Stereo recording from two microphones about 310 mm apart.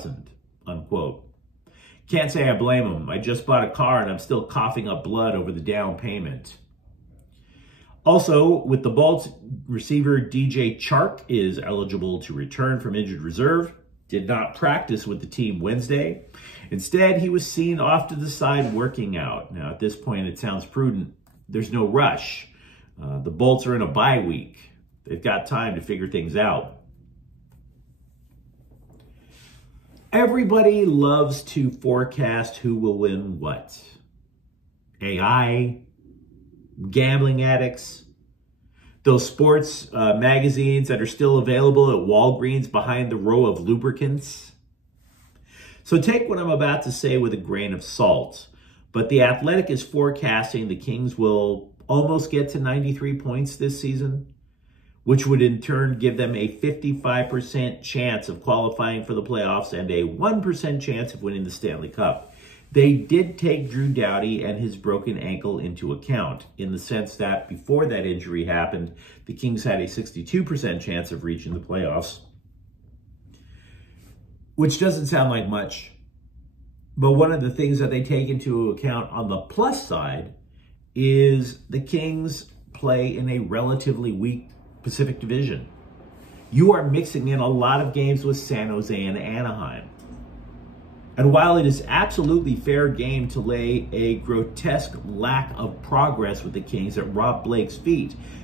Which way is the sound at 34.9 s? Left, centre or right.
Left.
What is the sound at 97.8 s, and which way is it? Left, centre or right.
Speech, left.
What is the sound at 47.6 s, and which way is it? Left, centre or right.
Speech, left.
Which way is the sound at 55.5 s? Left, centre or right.
Centre.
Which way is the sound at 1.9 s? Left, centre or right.
Left.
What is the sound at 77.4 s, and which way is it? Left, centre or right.
Speech, left.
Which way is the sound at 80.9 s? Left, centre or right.
Left.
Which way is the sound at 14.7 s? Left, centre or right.
Left.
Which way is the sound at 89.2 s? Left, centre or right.
Centre.